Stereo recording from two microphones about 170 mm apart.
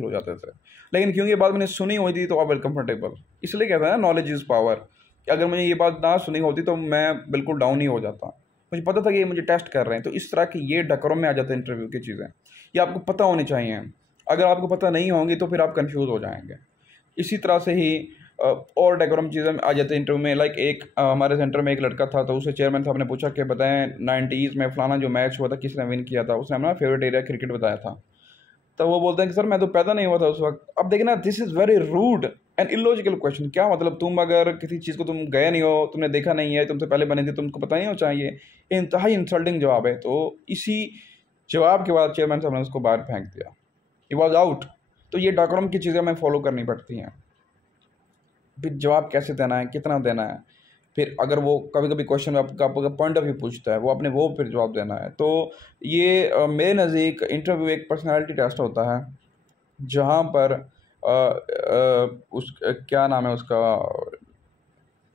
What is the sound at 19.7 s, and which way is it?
A man's voice, centre (ahead or behind).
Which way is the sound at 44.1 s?
15° right (ahead or behind).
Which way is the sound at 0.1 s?
15° right (ahead or behind).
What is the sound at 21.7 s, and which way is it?
A man's voice, 10° right (ahead or behind).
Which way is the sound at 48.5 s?
15° right (ahead or behind).